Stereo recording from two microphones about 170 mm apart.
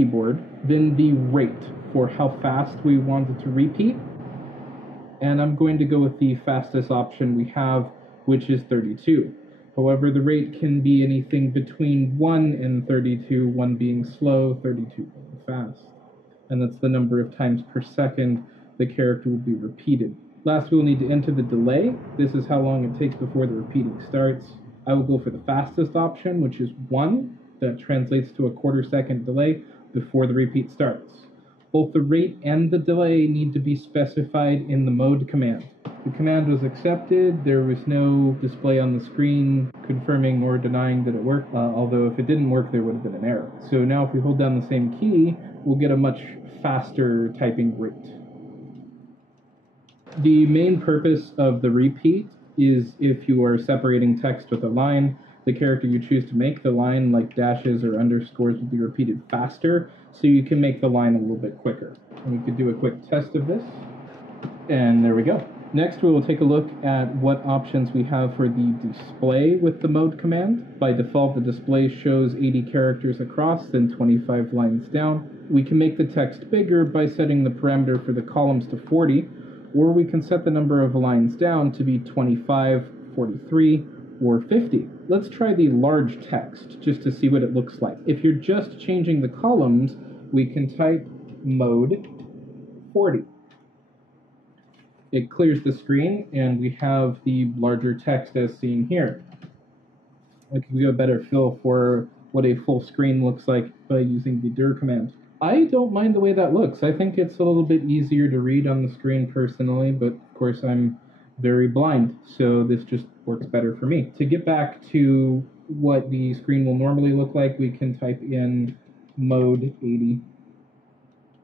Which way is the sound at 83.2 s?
45° right (ahead or behind).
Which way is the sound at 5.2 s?
40° right (ahead or behind).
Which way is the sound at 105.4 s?
40° right (ahead or behind).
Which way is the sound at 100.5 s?
40° right (ahead or behind).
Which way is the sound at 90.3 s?
45° right (ahead or behind).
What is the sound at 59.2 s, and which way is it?
Speech, 40° right (ahead or behind).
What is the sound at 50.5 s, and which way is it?
Speech, 40° right (ahead or behind).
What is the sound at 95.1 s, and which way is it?
Speech, 40° right (ahead or behind).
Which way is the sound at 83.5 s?
35° right (ahead or behind).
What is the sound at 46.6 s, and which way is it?
Speech, 45° right (ahead or behind).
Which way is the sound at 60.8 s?
50° right (ahead or behind).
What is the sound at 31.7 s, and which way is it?
Speech, 40° right (ahead or behind).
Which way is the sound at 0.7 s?
35° right (ahead or behind).